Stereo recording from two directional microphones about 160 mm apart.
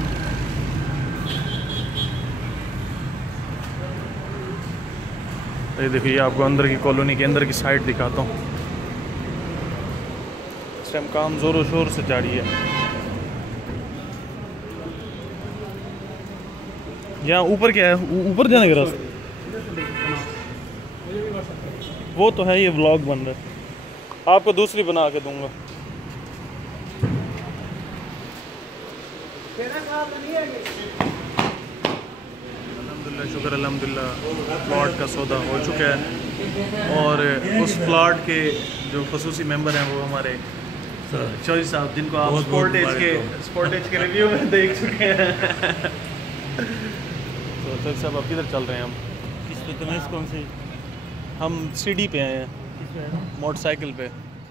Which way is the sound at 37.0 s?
Centre (ahead or behind).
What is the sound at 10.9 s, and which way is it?
Speech, 20° left (ahead or behind).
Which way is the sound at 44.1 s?
5° left (ahead or behind).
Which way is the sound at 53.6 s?
10° right (ahead or behind).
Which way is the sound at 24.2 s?
30° left (ahead or behind).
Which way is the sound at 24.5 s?
40° left (ahead or behind).